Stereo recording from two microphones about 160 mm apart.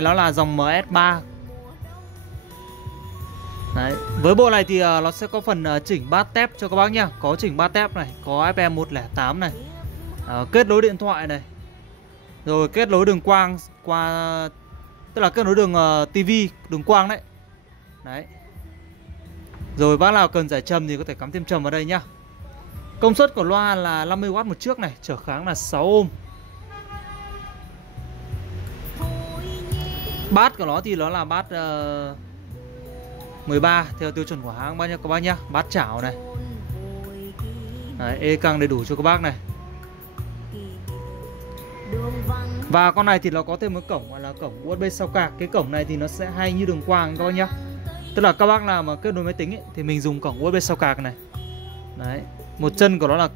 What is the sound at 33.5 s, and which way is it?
Speech, 90° right.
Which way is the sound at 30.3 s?
90° right.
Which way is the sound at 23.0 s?
90° right.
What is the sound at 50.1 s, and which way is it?
Speech, 55° right (ahead or behind).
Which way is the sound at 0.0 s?
85° right.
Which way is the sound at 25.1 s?
55° right (ahead or behind).